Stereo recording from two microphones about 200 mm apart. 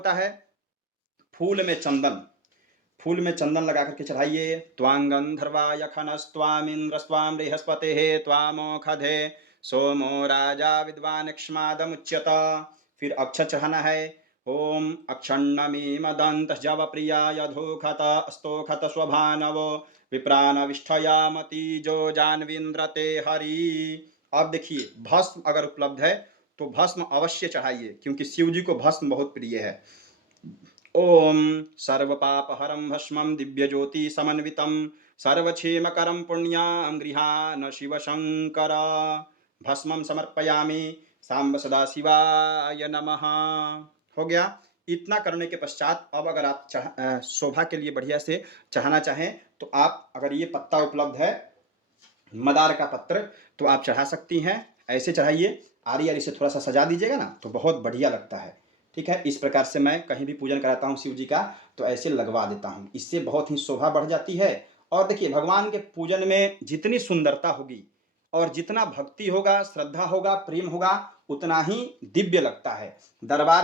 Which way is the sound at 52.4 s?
40° right (ahead or behind).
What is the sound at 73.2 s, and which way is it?
Speech, 5° right (ahead or behind).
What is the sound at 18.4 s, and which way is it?
Speech, 40° right (ahead or behind).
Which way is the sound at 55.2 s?
45° right (ahead or behind).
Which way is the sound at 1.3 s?
45° right (ahead or behind).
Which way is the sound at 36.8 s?
45° right (ahead or behind).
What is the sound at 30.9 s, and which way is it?
Speech, 50° right (ahead or behind).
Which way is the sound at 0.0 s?
50° right (ahead or behind).